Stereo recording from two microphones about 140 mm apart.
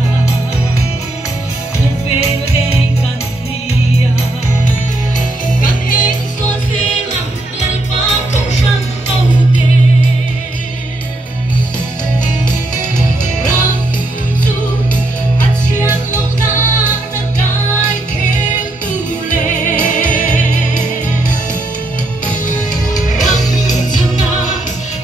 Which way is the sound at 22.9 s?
65° left (ahead or behind).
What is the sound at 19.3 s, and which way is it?
Music, 65° left (ahead or behind).